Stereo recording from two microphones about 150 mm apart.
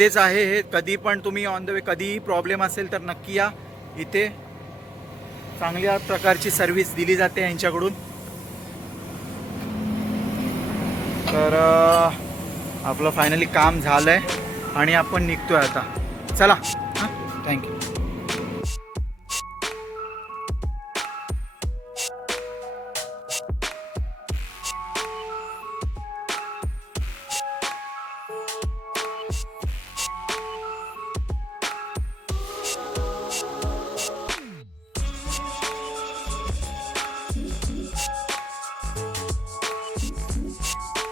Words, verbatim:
तेच आहे हे. कधी पण तुम्ही ऑन द वे कधीही प्रॉब्लेम असेल तर नक्की या इथे. चांगल्या प्रकारची सर्व्हिस दिली जाते यांच्याकडून. तर आपलं फायनली काम झालं आहे आणि आपण निघतोय आता. चला, हां, थँक्यू.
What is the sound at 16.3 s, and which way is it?
Speech, 10° left (ahead or behind).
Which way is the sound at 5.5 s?
10° left (ahead or behind).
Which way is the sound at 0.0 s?
5° left (ahead or behind).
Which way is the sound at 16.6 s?
Centre (ahead or behind).